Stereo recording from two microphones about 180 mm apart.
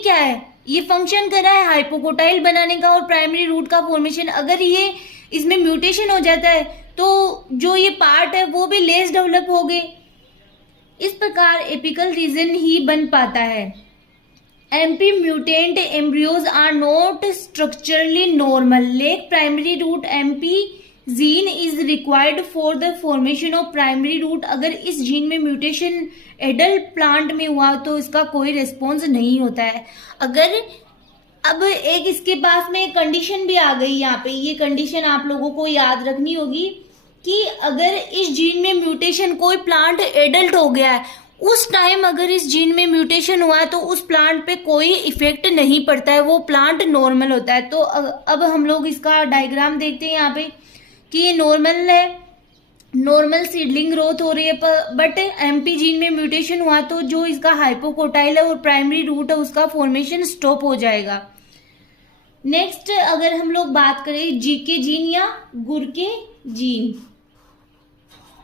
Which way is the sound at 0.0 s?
55° left (ahead or behind).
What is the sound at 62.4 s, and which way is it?
A woman's voice, 50° left (ahead or behind).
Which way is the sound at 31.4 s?
60° left (ahead or behind).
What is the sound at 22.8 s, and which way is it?
A woman's voice, 50° left (ahead or behind).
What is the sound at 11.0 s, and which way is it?
A woman's voice, 50° left (ahead or behind).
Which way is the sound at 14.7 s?
50° left (ahead or behind).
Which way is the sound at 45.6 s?
75° left (ahead or behind).